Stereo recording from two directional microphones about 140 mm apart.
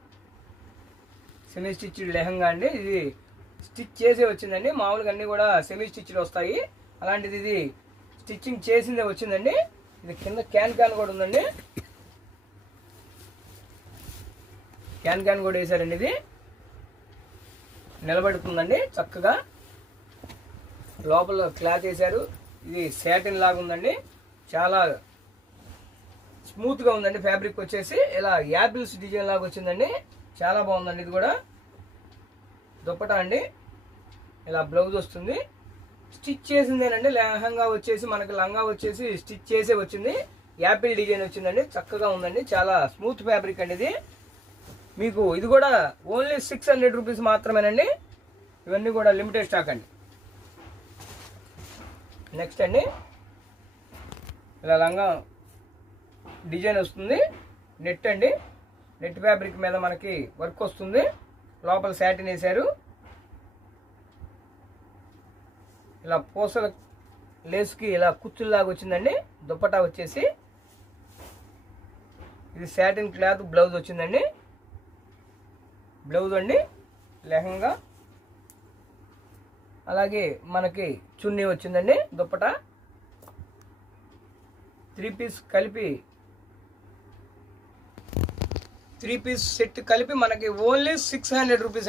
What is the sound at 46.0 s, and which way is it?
Speech, 5° right (ahead or behind).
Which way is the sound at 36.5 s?
30° right (ahead or behind).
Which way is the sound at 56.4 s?
10° right (ahead or behind).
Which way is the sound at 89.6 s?
10° right (ahead or behind).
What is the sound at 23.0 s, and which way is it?
Speech, 30° right (ahead or behind).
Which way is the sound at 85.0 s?
10° right (ahead or behind).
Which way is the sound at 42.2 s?
10° right (ahead or behind).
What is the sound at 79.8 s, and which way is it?
Speech, 10° right (ahead or behind).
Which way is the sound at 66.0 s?
10° right (ahead or behind).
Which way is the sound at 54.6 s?
15° right (ahead or behind).